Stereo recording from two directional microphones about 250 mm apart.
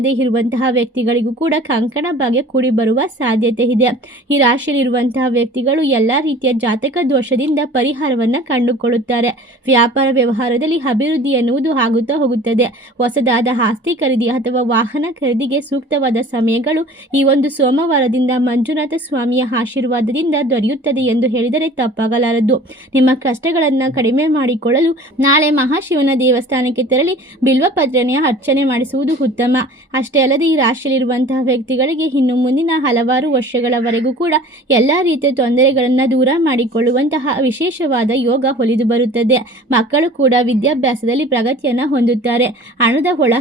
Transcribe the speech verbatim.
ಇರುವಂತಹ ವ್ಯಕ್ತಿಗಳಿಗೂ ಕೂಡ ಕಂಕಣ ಭಾಗ್ಯ ಕೂಡಿ ಬರುವ ಸಾಧ್ಯತೆ ಇದೆ. ಈ ರಾಶಿಯಲ್ಲಿರುವಂತಹ ವ್ಯಕ್ತಿಗಳು ಎಲ್ಲ ರೀತಿಯ ಜಾತಕ ದೋಷದಿಂದ ಪರಿಹಾರವನ್ನು ಕಂಡುಕೊಳ್ಳುತ್ತಾರೆ. ವ್ಯಾಪಾರ ವ್ಯವಹಾರದಲ್ಲಿ ಅಭಿವೃದ್ಧಿ ಎನ್ನುವುದು ಆಗುತ್ತಾ ಹೋಗುತ್ತದೆ. ಹೊಸದಾದ ಆಸ್ತಿ ಖರೀದಿ ಅಥವಾ ವಾಹನ ಖರೀದಿಗೆ ಸೂಕ್ತವಾದ ಸಮಯಗಳು ಈ ಒಂದು ಸೋಮವಾರದಿಂದ ಮಂಜುನಾಥ ಸ್ವಾಮಿಯ ಆಶೀರ್ವಾದದಿಂದ ದೊರೆಯುತ್ತದೆ ಎಂದು ಹೇಳಿದರೆ ತಪ್ಪಾಗಲಾರದು. ನಿಮ್ಮ ಕಷ್ಟಗಳನ್ನು ಕಡಿಮೆ ಮಾಡಿಕೊಳ್ಳಲು ನಾಳೆ ಮಹಾಶಿವನ ದೇವಸ್ಥಾನಕ್ಕೆ ತೆರಳಿ ಬಿಲ್ವಪತ್ರೆಯ ಅರ್ಚನೆ ಮಾಡಿಸುವುದು ಉತ್ತಮ. ಅಷ್ಟೇ ಅಲ್ಲದೆ ಈ ರಾಶಿಯಲ್ಲಿರುವಂತಹ ವ್ಯಕ್ತಿಗಳಿಗೆ ಇನ್ನು ಮುಂದಿನ ಹಲವಾರು ವರ್ಷಗಳವರೆಗೂ ಕೂಡ ಎಲ್ಲ ರೀತಿಯ ತೊಂದರೆಗಳನ್ನು ದೂರ ಮಾಡಿಕೊಳ್ಳುವಂತಹ ವಿಶೇಷವಾದ ಯೋಗ ಒಲಿದು ಬರುತ್ತದೆ. ಮಕ್ಕಳು ಕೂಡ ವಿದ್ಯಾಭ್ಯಾಸದಲ್ಲಿ ಪ್ರಗತಿಯನ್ನು ಹೊಂದುತ್ತಾರೆ. ಹಣದ ಒಳ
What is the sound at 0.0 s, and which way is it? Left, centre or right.
Speech, right.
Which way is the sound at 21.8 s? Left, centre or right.
Right.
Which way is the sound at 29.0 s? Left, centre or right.
Right.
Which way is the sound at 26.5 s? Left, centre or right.
Right.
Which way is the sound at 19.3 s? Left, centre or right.
Right.